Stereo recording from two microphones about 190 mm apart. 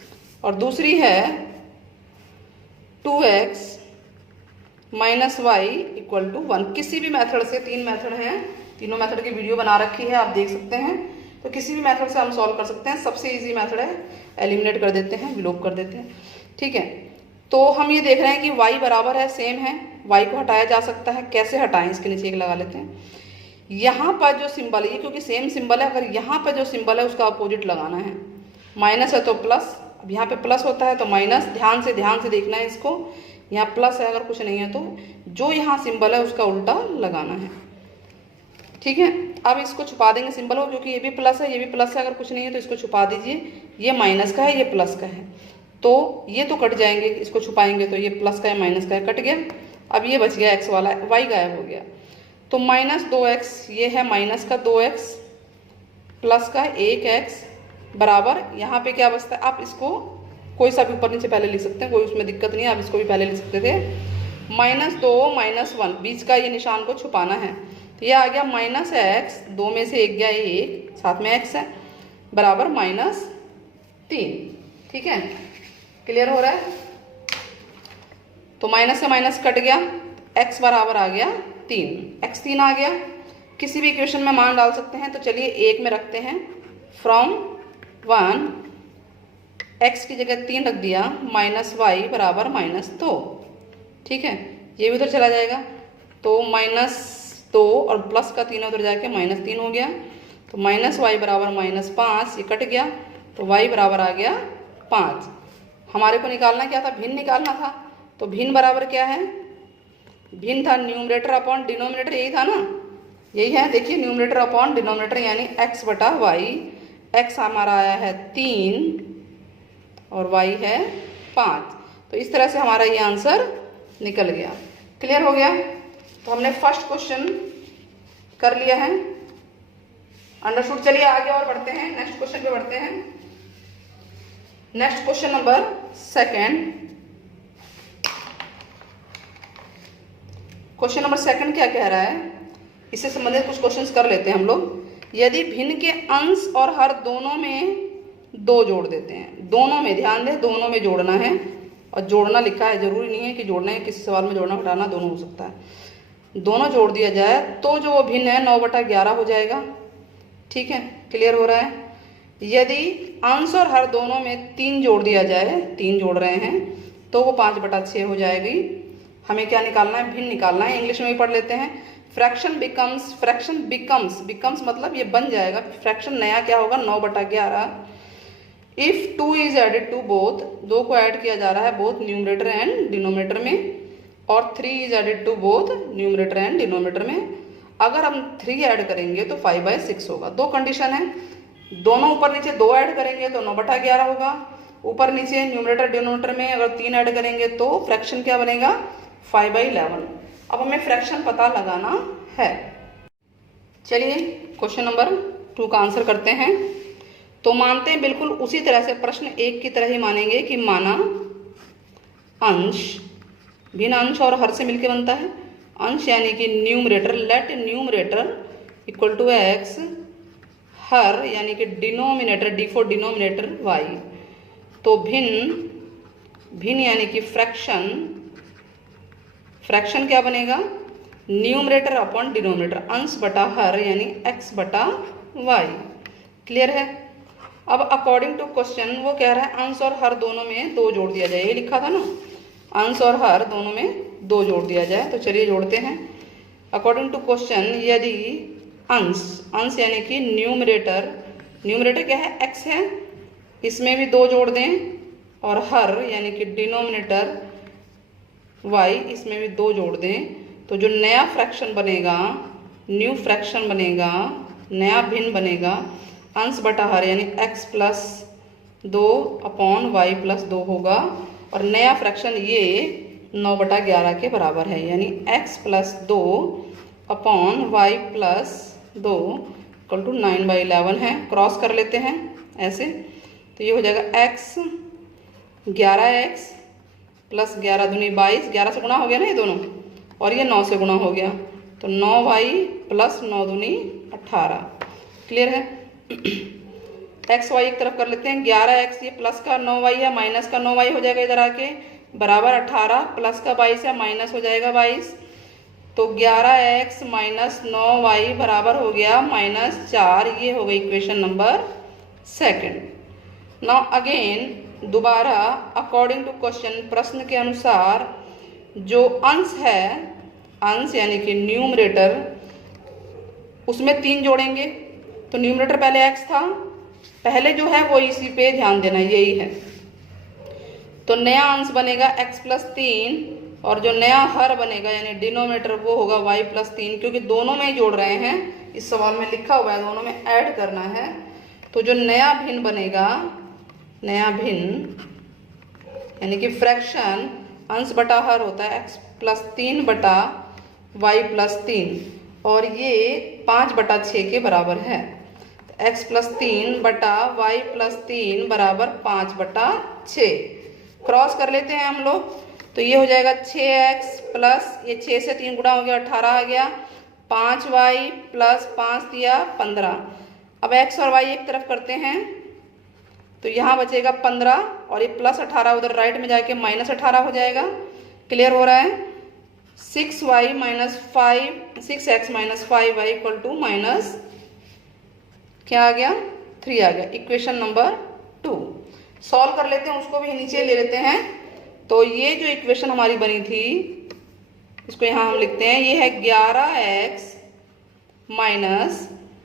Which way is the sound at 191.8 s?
30° right (ahead or behind).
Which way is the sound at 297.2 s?
35° right (ahead or behind).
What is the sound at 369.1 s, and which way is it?
A woman's voice, 30° right (ahead or behind).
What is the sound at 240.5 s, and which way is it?
A woman's voice, 35° right (ahead or behind).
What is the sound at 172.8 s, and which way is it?
A woman's voice, 30° right (ahead or behind).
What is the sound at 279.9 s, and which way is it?
A woman's voice, 35° right (ahead or behind).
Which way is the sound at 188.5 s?
30° right (ahead or behind).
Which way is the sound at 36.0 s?
30° right (ahead or behind).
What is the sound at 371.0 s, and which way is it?
A woman's voice, 30° right (ahead or behind).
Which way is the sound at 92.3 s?
30° right (ahead or behind).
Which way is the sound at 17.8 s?
30° right (ahead or behind).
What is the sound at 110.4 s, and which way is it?
A woman's voice, 30° right (ahead or behind).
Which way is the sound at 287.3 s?
30° right (ahead or behind).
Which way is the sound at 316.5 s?
35° right (ahead or behind).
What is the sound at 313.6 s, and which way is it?
A woman's voice, 35° right (ahead or behind).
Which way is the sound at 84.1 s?
25° right (ahead or behind).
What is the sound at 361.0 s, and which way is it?
A woman's voice, 35° right (ahead or behind).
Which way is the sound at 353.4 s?
35° right (ahead or behind).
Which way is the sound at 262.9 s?
35° right (ahead or behind).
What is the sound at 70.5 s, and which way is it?
A woman's voice, 25° right (ahead or behind).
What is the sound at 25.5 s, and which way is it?
A woman's voice, 25° right (ahead or behind).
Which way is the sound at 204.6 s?
25° right (ahead or behind).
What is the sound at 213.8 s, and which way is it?
A woman's voice, 35° right (ahead or behind).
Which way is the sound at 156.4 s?
30° right (ahead or behind).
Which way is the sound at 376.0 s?
30° right (ahead or behind).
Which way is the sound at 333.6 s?
30° right (ahead or behind).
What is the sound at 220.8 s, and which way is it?
A woman's voice, 35° right (ahead or behind).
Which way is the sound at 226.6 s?
35° right (ahead or behind).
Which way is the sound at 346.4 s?
40° right (ahead or behind).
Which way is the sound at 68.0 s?
30° right (ahead or behind).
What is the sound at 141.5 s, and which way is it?
Speech, 20° right (ahead or behind).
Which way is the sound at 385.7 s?
30° right (ahead or behind).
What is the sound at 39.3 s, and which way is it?
A woman's voice, 25° right (ahead or behind).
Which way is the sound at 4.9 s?
30° right (ahead or behind).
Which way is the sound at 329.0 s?
25° right (ahead or behind).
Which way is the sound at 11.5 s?
35° right (ahead or behind).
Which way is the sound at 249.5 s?
35° right (ahead or behind).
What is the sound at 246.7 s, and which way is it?
Speech, 35° right (ahead or behind).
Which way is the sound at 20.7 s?
25° right (ahead or behind).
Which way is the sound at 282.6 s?
30° right (ahead or behind).